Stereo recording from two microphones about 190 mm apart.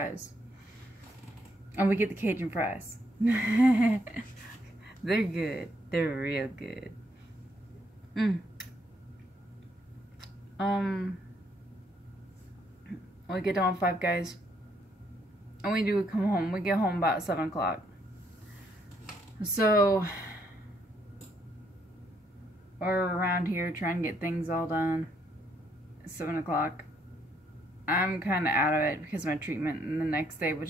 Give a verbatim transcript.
And we get the Cajun fries. They're good. They're real good. Mm. Um, we get done with Five Guys. And we do come home. We get home about seven o'clock. So, we're around here trying to get things all done. It's seven o'clock. I'm kind of out of it because of my treatment and the next day, which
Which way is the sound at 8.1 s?
Centre (ahead or behind).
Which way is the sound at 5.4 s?
55° left (ahead or behind).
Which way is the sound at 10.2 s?
Centre (ahead or behind).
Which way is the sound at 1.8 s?
10° right (ahead or behind).